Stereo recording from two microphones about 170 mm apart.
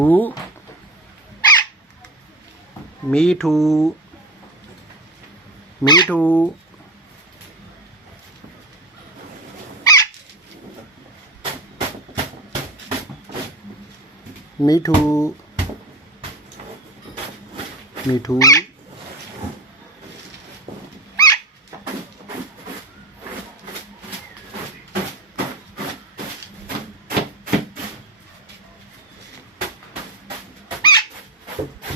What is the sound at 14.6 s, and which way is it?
Speech, 20° left (ahead or behind).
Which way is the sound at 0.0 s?
10° left (ahead or behind).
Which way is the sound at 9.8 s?
20° left (ahead or behind).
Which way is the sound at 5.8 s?
25° left (ahead or behind).